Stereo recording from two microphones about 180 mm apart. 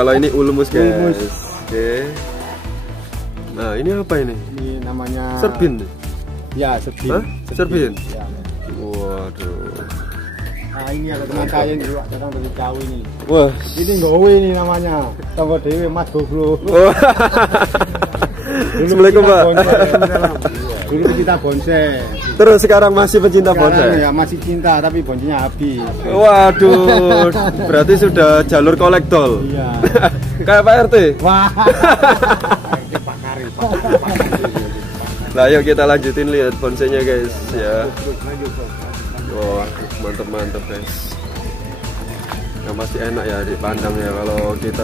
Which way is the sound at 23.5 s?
55° right (ahead or behind).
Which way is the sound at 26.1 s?
Centre (ahead or behind).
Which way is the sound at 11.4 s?
45° right (ahead or behind).